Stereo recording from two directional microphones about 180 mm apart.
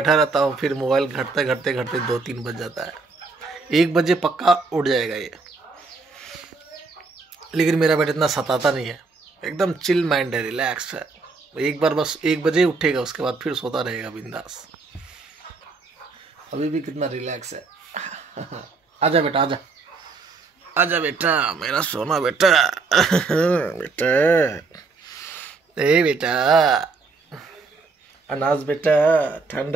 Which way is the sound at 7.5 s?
5° right (ahead or behind).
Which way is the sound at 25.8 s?
5° right (ahead or behind).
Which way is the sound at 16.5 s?
40° right (ahead or behind).